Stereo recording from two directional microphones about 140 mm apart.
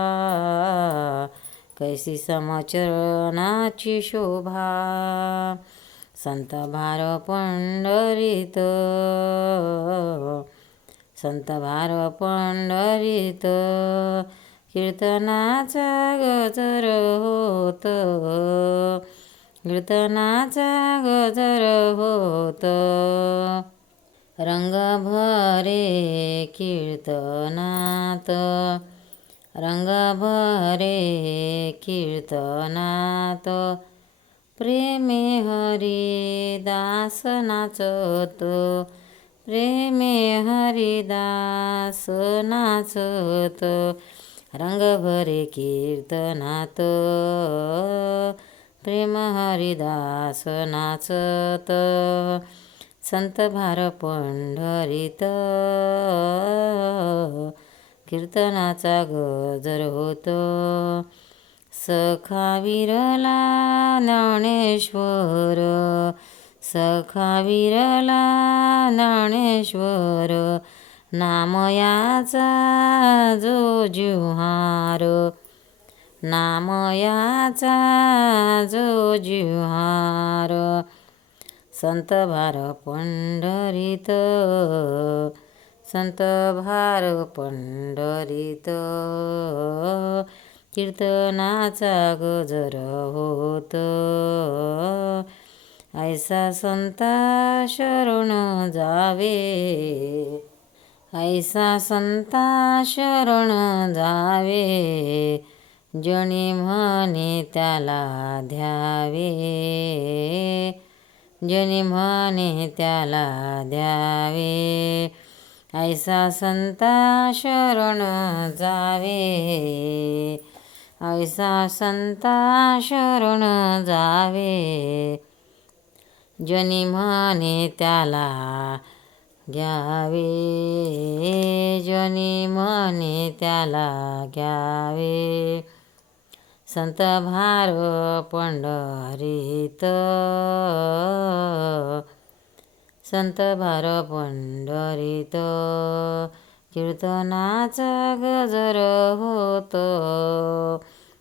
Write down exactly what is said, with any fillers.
कैसी समचरणाची शोभा संत भार पंढरीत संत भार पंढरीत कीर्तनाचा गजर होत कीर्तनाचा गजर होत रंग भरे कीर्तनात रंग भरे कीर्तनात प्रेमे हरिदास नाचत प्रेमे हरिदास नाचत रंग भरे कीर्तनात प्रेम हरिदास नाचत संत भार पंढरीत कीर्तनाचा गजर होतो सखा विरला ज्ञानेश्वर सखा विरला ज्ञानेश्वर नामयाचा जो जिव्हार नामयाचा जो जिव्हार संत भार पंढरीत संत भार पंढरीत कीर्तनाचा गजर होत ऐसा संता शरण जावे ऐसा संता शरण जावे जणी म्हणे त्याला ध्यावे जणी म्हणे त्याला द्यावे ऐसा संता शरण जावे ऐसा संता शरण जावे जनी म्हणे त्याला घ्यावे जनी म्हणे त्याला घ्यावे संत भार पंढरीत संत भार पंढरीत कीर्तनाचा गजर होत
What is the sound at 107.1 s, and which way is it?
Speech, 40° left (ahead or behind).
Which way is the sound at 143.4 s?
35° left (ahead or behind).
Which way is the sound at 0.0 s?
40° left (ahead or behind).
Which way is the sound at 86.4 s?
20° left (ahead or behind).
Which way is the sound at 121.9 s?
20° left (ahead or behind).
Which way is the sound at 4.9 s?
35° left (ahead or behind).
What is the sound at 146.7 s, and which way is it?
Speech, 40° left (ahead or behind).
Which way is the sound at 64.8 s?
55° left (ahead or behind).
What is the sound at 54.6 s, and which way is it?
Mantra, 50° left (ahead or behind).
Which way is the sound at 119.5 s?
25° left (ahead or behind).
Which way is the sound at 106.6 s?
40° left (ahead or behind).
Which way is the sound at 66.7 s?
55° left (ahead or behind).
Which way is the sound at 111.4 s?
45° left (ahead or behind).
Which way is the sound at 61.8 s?
50° left (ahead or behind).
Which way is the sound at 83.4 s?
50° left (ahead or behind).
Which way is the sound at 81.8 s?
40° left (ahead or behind).